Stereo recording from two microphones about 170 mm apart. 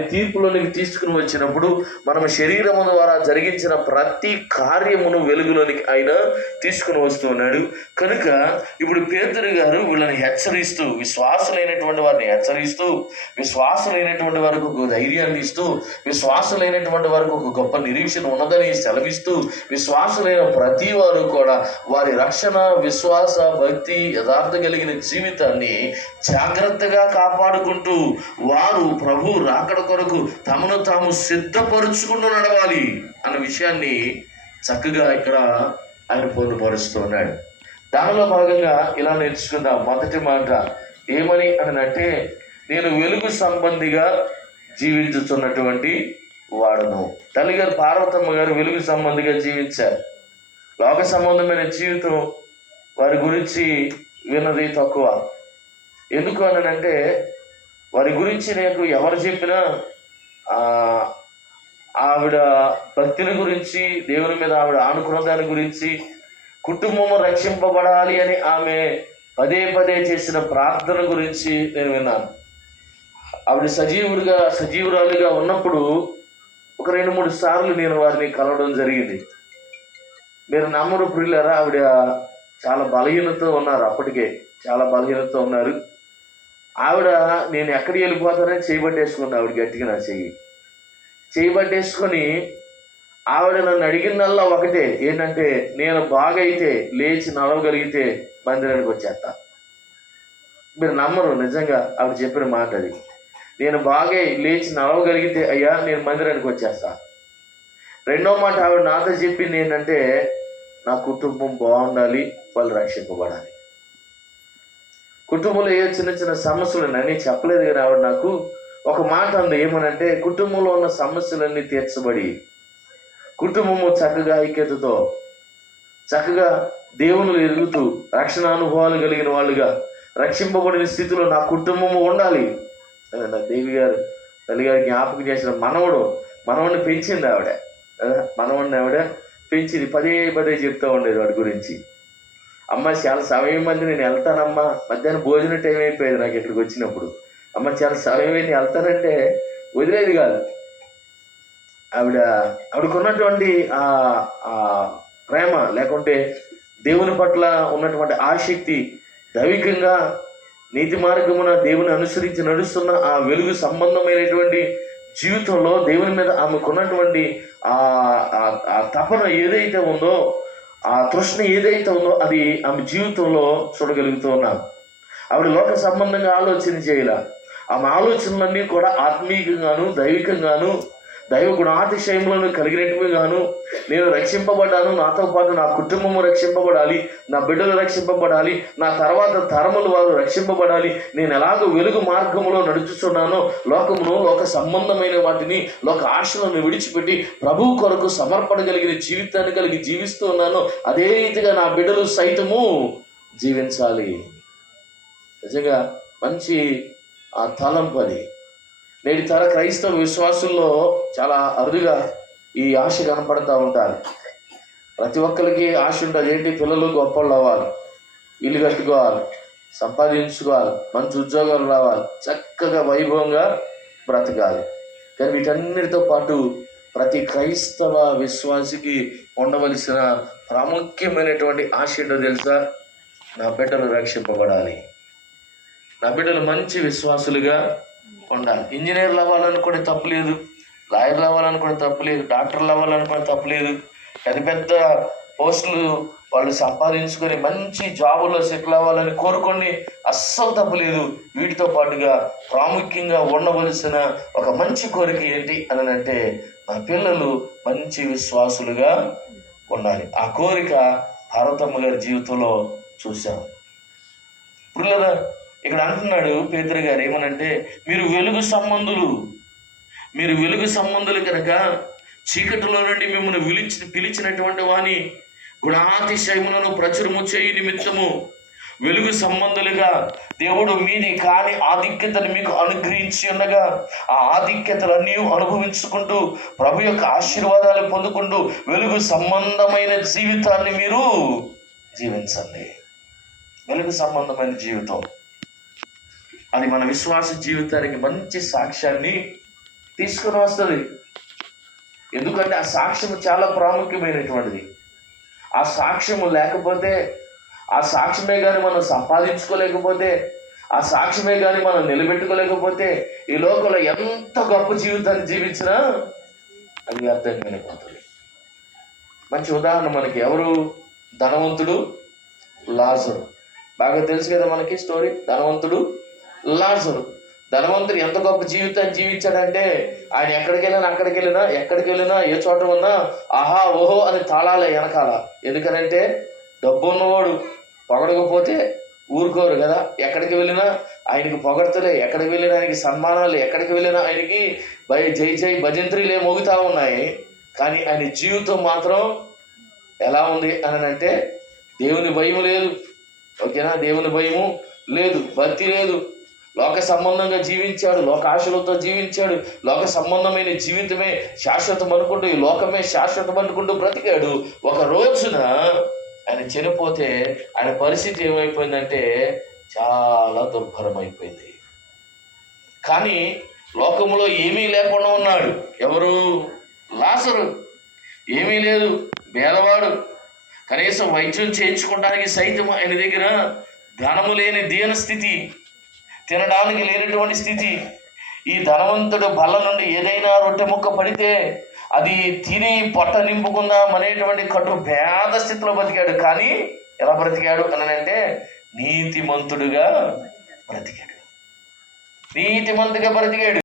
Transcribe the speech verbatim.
తీర్పులోనికి తీసుకుని వచ్చినప్పుడు మనం శరీరము ద్వారా జరిగించిన ప్రతి కార్యమును వెలుగులోనికి ఆయన తీసుకుని వస్తూ ఉన్నాడు. కనుక ఇప్పుడు పేతురు గారు వీళ్ళని హెచ్చరిస్తూ, విశ్వాసులైనటువంటి వారిని హెచ్చరిస్తూ, విశ్వాసులైనటువంటి వారికి ఒక ధైర్యాన్ని ఇస్తూ, విశ్వాసులైనటువంటి వారికి ఒక గొప్ప నిరీక్షణ ఉన్నదని సెలవిస్తూ, విశ్వాసులైన ప్రతి వారు కూడా వారి రక్షణ, విశ్వాస, భక్తి, యథార్థ కలిగిన జీవితాన్ని జాగ్రత్తగా కాపాడుకుంటూ వారు ప్రభు రాకడ కొరకు తమను తాము సిద్ధపరుచుకుంటూ నడవాలి అన్న విషయాన్ని చక్కగా ఇక్కడ ఆయన పొందుపరుస్తూ ఉన్నాడు. దానిలో భాగంగా ఇలా నేర్చుకుందాం. మొదటి మాట ఏమని అనంటే, నేను వెలుగు సంబంధిగా జీవించుతున్నటువంటి వాడును. తల్లి గారు పార్వతమ్మ గారు వెలుగు సంబంధిగా జీవించారు. లోక సంబంధమైన జీవితం వారి గురించి విన్నది తక్కువ. ఎందుకు అనంటే, వారి గురించి నాకు ఎవరు చెప్పినా ఆవిడ భక్తిని గురించి, దేవుని మీద ఆవిడ ఆనుకున్న దాని గురించి, కుటుంబము రక్షింపబడాలి అని ఆమె పదే పదే చేసిన ప్రార్థన గురించి నేను విన్నాను. ఆవిడ సజీవుడిగా సజీవురాలుగా ఉన్నప్పుడు ఒక రెండు మూడు సార్లు నేను వారిని కలవడం జరిగింది. మీరు నమ్మరు ప్రియులారా, ఆవిడ చాలా బలహీనతో ఉన్నారు. అప్పటికే చాలా బలహీనతో ఉన్నారు. ఆవిడ నేను ఎక్కడికి వెళ్ళిపోతానని చేయబట్టేసుకుంది. ఆవిడ గట్టిగా నా చెయ్యి చేయబట్టేసుకొని ఆవిడ నన్ను అడిగినల్లా ఒకటే, ఏంటంటే నేను బాగైతే లేచి నడవగలిగితే మందిరానికి వచ్చేస్తా. మీరు నమ్మరు, నిజంగా ఆవిడ చెప్పిన మాట అది. నేను బాగా లేచి నడవగలిగితే అయ్యా నేను మందిరానికి వచ్చేస్తా. రెండో మాట ఆవిడ నాతో చెప్పింది ఏంటంటే, నా కుటుంబం బాగుండాలి, వాళ్ళు రక్షింపబడాలి. కుటుంబంలో ఏ చిన్న చిన్న సమస్యలు ఉన్నాయని చెప్పలేదు కానీ ఆవిడ నాకు ఒక మాట అంది. ఏమనంటే, కుటుంబంలో ఉన్న సమస్యలన్నీ తీర్చబడి కుటుంబము చక్కగా ఐక్యతతో చక్కగా దేవుని ఎరుగుతూ రక్షణ అనుభవాలు కలిగిన వాళ్ళుగా రక్షింపబడిన స్థితిలో నా కుటుంబము ఉండాలి. నా దేవి గారు తల్లి గారు జ్ఞాపకం చేసిన మనవడు మనవడిని పెంచింది ఆవిడ. మనవడిని ఆవిడ పెంచింది. పదే పదే చెప్తూ ఉండేది వాడి గురించి. అమ్మ చాలా సమయం మంది నేను వెళ్తానమ్మా, మధ్యాహ్నం భోజనం టైం అయిపోయేది నాకు ఇక్కడికి వచ్చినప్పుడు. అమ్మ చాలా సమయం నేను వెళ్తానంటే వదిలేది కాదు. ఆవిడ ఆవిడకున్నటువంటి ఆ ప్రేమ, లేకుంటే దేవుని పట్ల ఉన్నటువంటి ఆసక్తి, దైవికంగా నీతి మార్గమున దేవుని అనుసరించి నడుస్తున్న ఆ వెలుగు సంబంధమైనటువంటి జీవితంలో దేవుని మీద ఆమెకున్నటువంటి ఆ తపన ఏదైతే ఉందో, ఆ తృష్ణ ఏదైతే ఉందో అది ఆమె జీవితంలో చూడగలుగుతూ ఉన్నాం. ఆవిడ లోక సంబంధంగా ఆలోచన చేయాల. ఆమె ఆలోచనలన్నీ కూడా ఆత్మీయంగాను, దైవికంగాను, దైవ గుణాతిశయంలో కలిగినట్టుగాను, నేను రక్షింపబడ్డాను, నాతో పాటు నా కుటుంబము రక్షింపబడాలి, నా బిడ్డలు రక్షింపబడాలి, నా తర్వాత తరములు వారు రక్షింపబడాలి, నేను ఎలాగో వెలుగు మార్గంలో నడుచుచున్నానో లోకమును, లోక సంబంధమైన వాటిని, లోక ఆశలను విడిచిపెట్టి ప్రభువు కొరకు సమర్పణగలిగిన జీవితాన్ని కలిగి జీవిస్తూ ఉన్నానో అదే రీతిగా నా బిడ్డలు సైతము జీవించాలి. నిజంగా మంచి ఆ తలంపు అది. నేటి తర క్రైస్తవ విశ్వాసుల్లో చాలా అరుదుగా ఈ ఆశ కనపడుతూ ఉంటారు. ప్రతి ఒక్కరికి ఆశ ఉంటుంది. ఏంటి? పిల్లలు గొప్పళ్ళు అవ్వాలి, ఇల్లు కట్టుకోవాలి, సంపాదించుకోవాలి, మంచి ఉద్యోగాలు రావాలి, చక్కగా వైభవంగా బ్రతకాలి. కానీ వీటన్నిటితో పాటు ప్రతి క్రైస్తవ విశ్వాసికి ఉండవలసిన ప్రాముఖ్యమైనటువంటి ఆశ ఏంటో తెలుసా? నా బిడ్డలు రక్షింపబడాలి, నా బిడ్డలు మంచి విశ్వాసులుగా ఉండాలి. ఇంజనీర్లు అవ్వాలనుకునే తప్పులేదు, లాయర్లు అవ్వాలనుకునే తప్పులేదు, డాక్టర్లు అవ్వాలనుకునే తప్పులేదు, పెద్ద పెద్ద పోస్టులు వాళ్ళు సంపాదించుకొని మంచి జాబుల్లో సెటిల్ అవ్వాలని కోరుకోండి, అస్సలు తప్పులేదు. వీటితో పాటుగా ప్రాముఖ్యంగా ఉండవలసిన ఒక మంచి కోరిక ఏంటి అని అంటే, నా పిల్లలు మంచి విశ్వాసులుగా ఉండాలి. ఆ కోరిక పార్వతమ్మ గారి జీవితంలో చూశాము. ఇప్పుడు కదా ఇక్కడ అంటున్నాడు పేతురు గారు ఏమనంటే, మీరు వెలుగు సంబంధులు, మీరు వెలుగు సంబంధులు కనుక చీకటిలో నుండి మిమ్మల్ని పిలిచి పిలిచినటువంటి వాని గుణాతిశయములను ప్రచురము చేయి నిమిత్తము వెలుగు సంబంధులుగా దేవుడు మీది కాని ఆధిక్యతను మీకు అనుగ్రహించి ఉండగా ఆ ఆధిక్యతలన్నీ అనుభవించుకుంటూ ప్రభు యొక్క ఆశీర్వాదాలు పొందుకుంటూ వెలుగు సంబంధమైన జీవితాన్ని మీరు జీవించండి. వెలుగు సంబంధమైన జీవితం అది మన విశ్వాస జీవితానికి మంచి సాక్ష్యాన్ని తీసుకుని వస్తుంది. ఎందుకంటే ఆ సాక్ష్యం చాలా ప్రాముఖ్యమైనటువంటిది. ఆ సాక్ష్యము లేకపోతే, ఆ సాక్ష్యమే కానీ మనం సంపాదించుకోలేకపోతే, ఆ సాక్ష్యమే కానీ మనం నిలబెట్టుకోలేకపోతే ఈ లోకంలో ఎంత గొప్ప జీవితాన్ని జీవించినా అది అర్థం కానిపోతుంది. మంచి ఉదాహరణ మనకి ఎవరు? ధనవంతుడు లాజరు. బాగా తెలుసు కదా మనకి స్టోరీ. ధనవంతుడు లాజరు. ధనవంతుడు ఎంత గొప్ప జీవితాన్ని జీవించాడంటే, ఆయన ఎక్కడికి వెళ్ళినా అక్కడికి వెళ్ళినా ఎక్కడికి వెళ్ళినా ఏ చోట ఉన్నా ఆహా ఓహో అని తాళాలే వెనకాల. ఎందుకనంటే డబ్బు ఉన్నవాడు పొగడకపోతే ఊరుకోరు కదా. ఎక్కడికి వెళ్ళినా ఆయనకి పొగడతలే, ఎక్కడికి వెళ్ళినా ఆయనకి సన్మానాలు, ఎక్కడికి వెళ్ళినా ఆయనకి బై జై జై భజంత్రీలే మోగుతూ ఉన్నాయి. కానీ ఆయన జీవితం మాత్రం ఎలా ఉంది అని అంటే, దేవుని భయం లేదు, ఓకేనా, దేవుని భయము లేదు, భక్తి లేదు, లోక సంబంధంగా జీవించాడు, లోక ఆశలతో జీవించాడు, లోక సంబంధమైన జీవితమే శాశ్వతం అనుకుంటూ ఈ లోకమే శాశ్వతం అనుకుంటూ బ్రతికాడు. ఒక రోజున ఆయన చనిపోతే ఆయన పరిస్థితి ఏమైపోయిందంటే చాలా దుర్భరమైపోయింది. కానీ లోకంలో ఏమీ లేకుండా ఉన్నాడు. ఎవరు? లాజరు. ఏమీ లేదు, పేదవాడు, కనీసం వైద్యం చేయించుకోవడానికి సైతం ఆయన దగ్గర ధనము లేని దీన స్థితి, తినడానికి లేనటువంటి స్థితి. ఈ ధనవంతుడు బల్ల నుండి ఏదైనా రొట్టె ముక్క పడితే అది తిని పొట్ట నింపుకుందాం అనేటువంటి కటు పేద స్థితిలో బ్రతికాడు. కానీ ఎలా బ్రతికాడు అని అంటే నీతిమంతుడుగా బ్రతికాడు. నీతిమంతుగా బ్రతికాడు.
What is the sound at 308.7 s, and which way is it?
A man's voice, 25° left (ahead or behind).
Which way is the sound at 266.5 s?
50° left (ahead or behind).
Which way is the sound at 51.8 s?
80° left.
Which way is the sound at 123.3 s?
15° left (ahead or behind).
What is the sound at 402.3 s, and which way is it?
A man's voice, 40° left (ahead or behind).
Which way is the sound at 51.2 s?
75° left (ahead or behind).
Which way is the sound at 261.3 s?
35° left (ahead or behind).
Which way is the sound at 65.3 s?
20° left (ahead or behind).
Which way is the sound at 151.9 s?
10° left (ahead or behind).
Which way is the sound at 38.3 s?
20° left (ahead or behind).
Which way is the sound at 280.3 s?
30° left (ahead or behind).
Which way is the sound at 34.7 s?
90° left.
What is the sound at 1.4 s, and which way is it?
Speech, 90° left.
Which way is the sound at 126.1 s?
10° left (ahead or behind).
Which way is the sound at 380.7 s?
70° left (ahead or behind).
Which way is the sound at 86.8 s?
10° left (ahead or behind).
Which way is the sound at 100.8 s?
5° left (ahead or behind).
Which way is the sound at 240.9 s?
70° left (ahead or behind).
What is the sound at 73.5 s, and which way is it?
A man's voice, 20° left (ahead or behind).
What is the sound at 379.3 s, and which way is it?
Speech, 80° left.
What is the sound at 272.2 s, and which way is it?
A man's voice, 80° left.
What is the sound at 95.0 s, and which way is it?
A man's voice, 5° left (ahead or behind).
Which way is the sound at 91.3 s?
5° left (ahead or behind).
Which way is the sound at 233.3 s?
90° left.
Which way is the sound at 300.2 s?
20° left (ahead or behind).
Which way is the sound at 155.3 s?
10° left (ahead or behind).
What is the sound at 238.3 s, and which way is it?
A man's voice, 90° left.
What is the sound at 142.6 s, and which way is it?
Speech, 10° left (ahead or behind).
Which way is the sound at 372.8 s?
30° left (ahead or behind).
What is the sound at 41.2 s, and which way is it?
A man's voice, 90° left.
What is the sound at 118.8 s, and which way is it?
A man's voice, 15° left (ahead or behind).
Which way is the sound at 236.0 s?
90° left.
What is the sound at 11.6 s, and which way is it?
A man's voice, 35° left (ahead or behind).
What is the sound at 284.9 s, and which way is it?
Speech, 30° left (ahead or behind).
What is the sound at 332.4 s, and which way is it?
A man's voice, 25° left (ahead or behind).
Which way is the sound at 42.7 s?
85° left.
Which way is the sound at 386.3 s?
45° left (ahead or behind).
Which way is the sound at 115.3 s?
10° left (ahead or behind).